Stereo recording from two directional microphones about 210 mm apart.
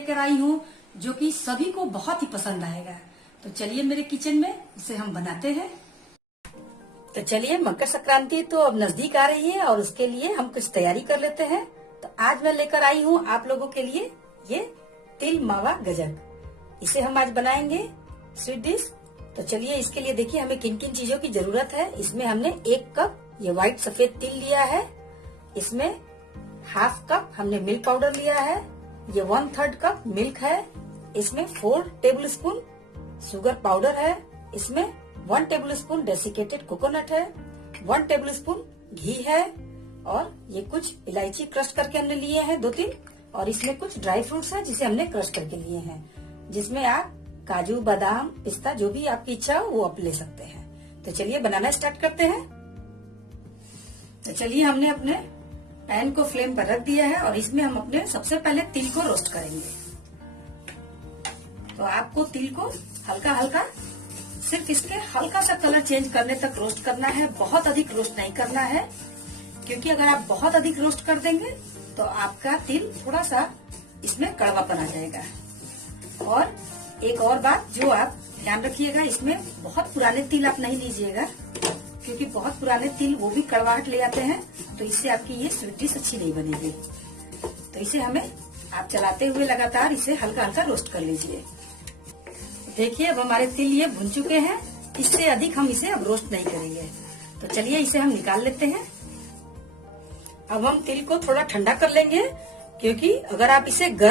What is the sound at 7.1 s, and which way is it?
A woman's voice, 25° right (ahead or behind).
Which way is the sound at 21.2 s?
25° right (ahead or behind).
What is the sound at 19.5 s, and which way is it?
A woman's voice, 25° right (ahead or behind).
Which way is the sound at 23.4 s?
20° right (ahead or behind).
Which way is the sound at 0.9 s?
Centre (ahead or behind).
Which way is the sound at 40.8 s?
25° right (ahead or behind).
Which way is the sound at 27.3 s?
20° right (ahead or behind).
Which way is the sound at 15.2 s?
25° right (ahead or behind).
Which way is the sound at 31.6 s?
25° right (ahead or behind).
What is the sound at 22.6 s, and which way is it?
Speech, centre (ahead or behind).